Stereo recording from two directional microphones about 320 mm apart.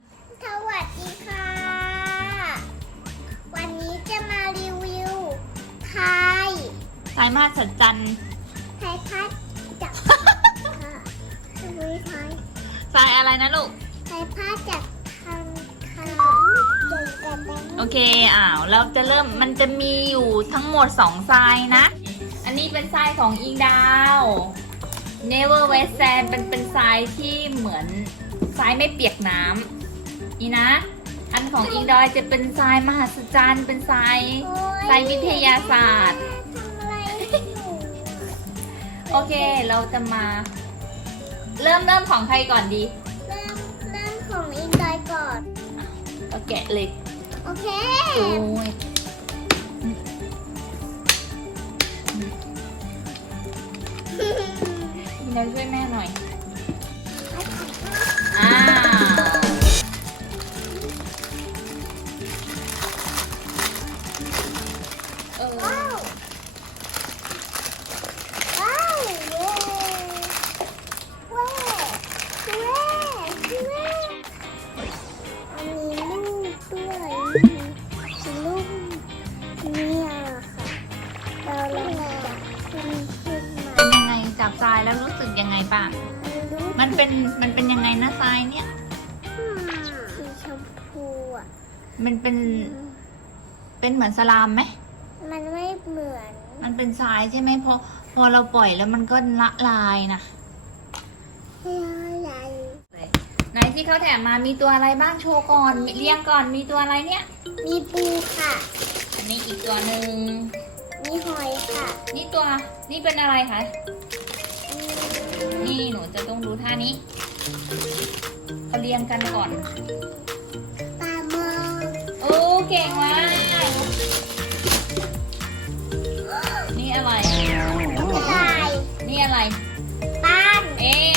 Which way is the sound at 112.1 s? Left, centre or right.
Right.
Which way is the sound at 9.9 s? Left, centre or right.
Centre.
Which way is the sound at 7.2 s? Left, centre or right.
Centre.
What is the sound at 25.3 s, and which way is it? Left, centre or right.
A woman's voice, right.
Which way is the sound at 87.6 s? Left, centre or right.
Right.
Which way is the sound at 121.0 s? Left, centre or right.
Centre.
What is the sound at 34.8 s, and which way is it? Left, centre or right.
A woman's voice, right.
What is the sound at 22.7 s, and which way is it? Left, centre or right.
A woman's voice, right.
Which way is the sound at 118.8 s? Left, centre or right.
Right.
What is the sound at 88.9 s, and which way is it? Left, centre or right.
Music, centre.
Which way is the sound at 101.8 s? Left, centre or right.
Centre.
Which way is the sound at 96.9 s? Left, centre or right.
Right.